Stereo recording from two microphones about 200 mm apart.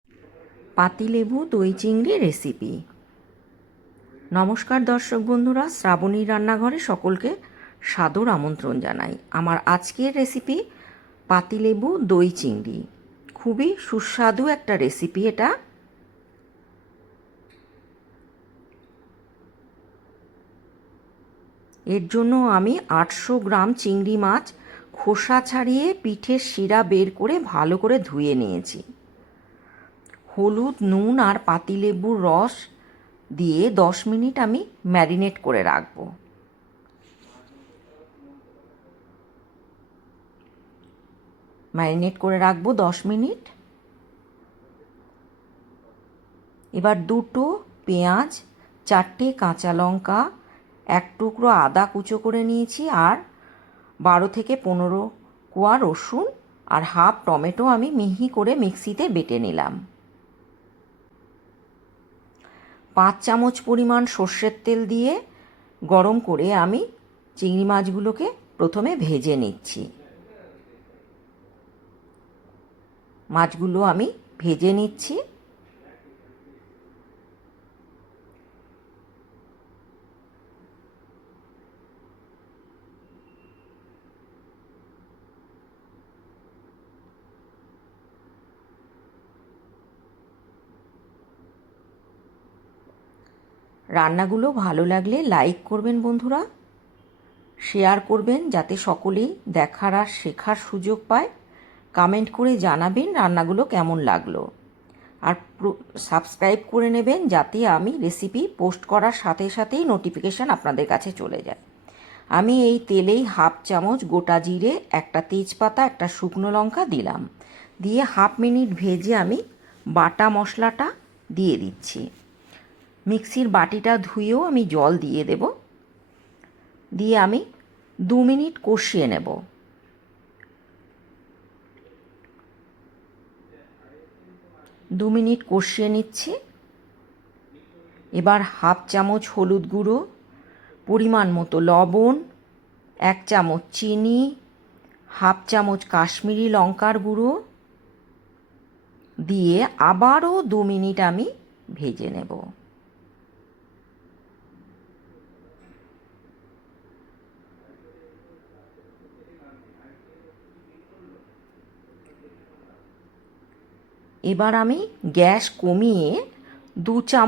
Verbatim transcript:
পাতিলেবু দই চিংড়ি রেসিপি। নমস্কার দর্শক বন্ধুরা, শ্রাবণী রান্নাঘরে সকলকে সাদর আমন্ত্রণ জানাই। আমার আজকের রেসিপি পাতিলেবু দই চিংড়ি। খুবই সুস্বাদু একটা রেসিপি এটা। এর জন্য আমি আটশো গ্রাম চিংড়ি মাছ খোসা ছাড়িয়ে পিঠের শিরা বের করে ভালো করে ধুয়ে নিয়েছি। হলুদ, নুন আর পাতিলেবুর রস দিয়ে দশ মিনিট আমি ম্যারিনেট করে রাখব। ম্যারিনেট করে রাখবো দশ মিনিট। এবার দুটো পেঁয়াজ, চারটে কাঁচা লঙ্কা, এক টুকরো আদা কুচো করে নিয়েছি, আর বারো থেকে পনেরো কোয়া রসুন আর হাফ টমেটো আমি মিহি করে মিক্সিতে বেটে নিলাম। পাঁচ চামচ পরিমাণ সর্ষের তেল দিয়ে গরম করে আমি চিংড়ি মাছগুলোকে প্রথমে ভেজে নিচ্ছি। মাছগুলো আমি ভেজে নিচ্ছি। রান্নাগুলো ভালো লাগলে লাইক করবেন বন্ধুরা, শেয়ার করবেন যাতে সকলেই দেখার আর শেখার সুযোগ পায়। কমেন্ট করে জানাবেন রান্নাগুলো কেমন লাগলো, আর সাবস্ক্রাইব করে নেবেন যাতে আমি রেসিপি পোস্ট করার সাথে সাথেই নোটিফিকেশান আপনাদের কাছে চলে যায়। আমি এই তেলেই হাফ চামচ গোটা জিরে, একটা তেজপাতা, একটা শুকনো লঙ্কা দিলাম। দিয়ে হাফ মিনিট ভেজে আমি বাটা মশলাটা দিয়ে দিচ্ছি। মিক্সির বাটিটা ধুয়েও আমি জল দিয়ে দেব। দিয়ে আমি দু মিনিট কষিয়ে নেব। দু মিনিট কষিয়ে নিচ্ছি। এবার হাফ চামচ হলুদ গুঁড়ো, পরিমাণ মতো লবণ, এক চামচ চিনি, হাফ চামচ কাশ্মীরি লঙ্কার গুঁড়ো দিয়ে আবারও দু মিনিট আমি ভেজে নেব। এবার আমি গ্যাস কমিয়ে দু চামচ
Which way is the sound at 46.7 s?
20° right (ahead or behind).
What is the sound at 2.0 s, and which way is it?
A woman's voice, 45° right (ahead or behind).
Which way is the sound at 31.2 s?
15° right (ahead or behind).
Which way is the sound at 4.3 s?
15° right (ahead or behind).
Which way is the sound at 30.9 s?
40° right (ahead or behind).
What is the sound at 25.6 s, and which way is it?
Speech, 45° right (ahead or behind).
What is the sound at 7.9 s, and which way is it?
A woman's voice, 15° right (ahead or behind).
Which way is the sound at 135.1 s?
15° right (ahead or behind).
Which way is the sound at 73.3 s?
20° right (ahead or behind).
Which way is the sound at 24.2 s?
15° right (ahead or behind).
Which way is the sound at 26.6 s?
15° right (ahead or behind).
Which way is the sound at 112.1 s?
20° right (ahead or behind).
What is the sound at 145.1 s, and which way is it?
A woman's voice, 20° right (ahead or behind).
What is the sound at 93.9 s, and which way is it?
A woman's voice, 20° right (ahead or behind).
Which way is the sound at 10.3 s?
45° right (ahead or behind).